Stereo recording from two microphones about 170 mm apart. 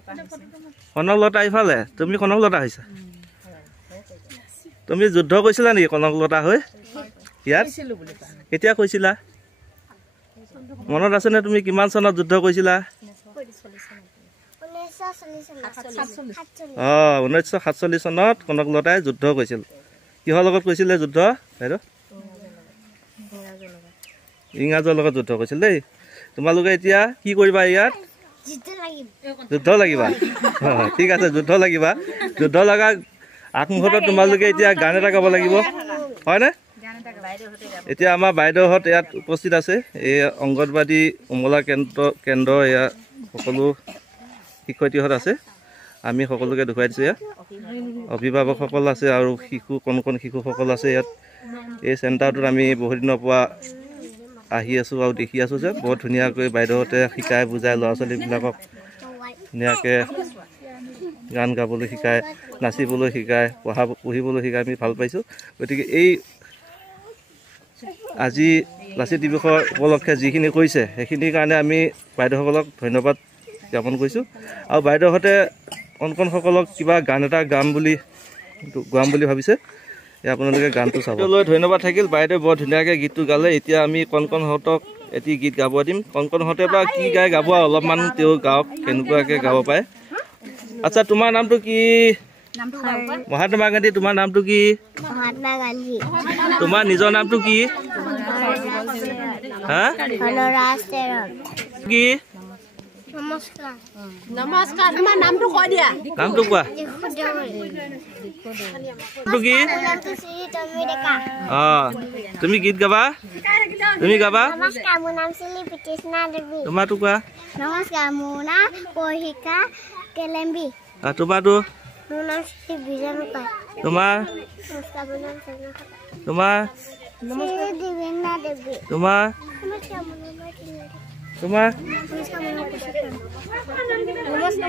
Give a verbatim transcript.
কনকলতা ইফালে তুমি কনকলতা হৈছা তুমি যুদ্ধ কৈছিলা নেকি কনকলতা হৈ ইয়াত কেতিয়া কৈছিলা মনত আছে নে তুমি কিমান চনত যুদ্ধ কৈছিলা অ ঊনৈছশ সাতচল্লিছ চনত কনকলতাই যুদ্ধ কৈছিল কিহৰ লগত কৈছিলে যুদ্ধ হেৰ ইংৰাজৰ লগত যুদ্ধ কৈছিল দেই তোমালোকে এতিয়া কি কৰিবা ইয়াত যুদ্ধ লাগিবা ঠিক আছে যুদ্ধ লাগিবা যুদ্ধ লগা আগমুহূৰ্তত তোমালোকে এতিয়া গান এটা গাব লাগিব হয়নে এতিয়া আমাৰ বাইদেউহঁত ইয়াত উপস্থিত আছে এই অংগনবাদী উমলা কেন্দ্ৰ কেন্দ্ৰ এয়া সকলো শিক্ষয়িত্ৰীহঁত আছে আমি সকলোকে দেখুৱাই দিছোঁ ইয়াত অভিভাৱকসকল আছে আৰু শিশু কোন কোন শিশুসকল আছে ইয়াত এই চেণ্টাৰটোত আমি বহুদিনৰ পৰা আহি আছোঁ আৰু দেখি আছোঁ যে বহুত ধুনীয়াকৈ বাইদেউহঁতে শিকাই বুজাই ল'ৰা ছোৱালীবিলাকক ধুনীয়াকৈ গান গাবলৈ শিকায় নাচিবলৈ শিকায় পঢ়া পঢ়িবলৈ শিকায় আমি ভাল পাইছোঁ গতিকে এই আজি লাচিত দিৱসৰ উপলক্ষে যিখিনি কৰিছে সেইখিনিৰ কাৰণে আমি বাইদেউসকলক ধন্যবাদ জ্ঞাপন কৰিছোঁ আৰু বাইদেউহঁতে কণ কণসকলক কিবা গান এটা গাম বুলি গাম বুলি ভাবিছে আপোনালোকে গানটো চাব লৈ ধন্যবাদ থাকিল বাইদেউ বৰ ধুনীয়াকৈ গীতটো গালে এতিয়া আমি কণ কণহঁতক এটি গীত গাব দিম কণ কণহঁতে বা কি গাই গাব অলপমান তেওঁ গাওক কেনেকুৱাকৈ গাব পাৰে আচ্ছা তোমাৰ নামটো কি মহাত্মা গান্ধী তোমাৰ নামটো কি মহাত্মা গান্ধী তোমাৰ নিজৰ নামটো কি হা কি নমস্কাৰ নমস্কাৰ তোমাৰ নামটো কৈ দিয়া নামটো কোৱা কি অ তুমি গীত গাবা তুমি গাবা নমস্কাৰ মোৰ নাম শ্ৰী কৃষ্ণা দেৱী তোমাৰটো কোৱা নমস্কাৰ মোৰ নাম পহিকা কেলেম্বি আ তোমাৰটো মোৰ নাম শ্ৰী বিজয় ৰূপা তোমাৰ নমস্কাৰ মোৰ নাম চন্দ্ৰ তোমাৰ নমস্কাৰ দিবেনা দেৱী তোমাৰ নমস্কাৰ মোৰ নাম তোমাৰ নমস্কাৰ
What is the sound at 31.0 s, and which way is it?
Speech, centre (ahead or behind).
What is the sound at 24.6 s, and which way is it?
Speech, 5° right (ahead or behind).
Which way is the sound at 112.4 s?
Centre (ahead or behind).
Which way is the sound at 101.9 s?
Centre (ahead or behind).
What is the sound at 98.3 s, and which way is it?
Chatter, 10° left (ahead or behind).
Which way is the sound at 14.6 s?
25° right (ahead or behind).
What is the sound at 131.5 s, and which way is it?
A child's voice, 5° left (ahead or behind).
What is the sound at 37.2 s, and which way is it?
Speech, 5° left (ahead or behind).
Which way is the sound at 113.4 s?
90° left.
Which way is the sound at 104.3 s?
30° left (ahead or behind).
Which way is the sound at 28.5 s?
10° left (ahead or behind).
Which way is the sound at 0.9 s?
Centre (ahead or behind).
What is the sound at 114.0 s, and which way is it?
A child's voice, centre (ahead or behind).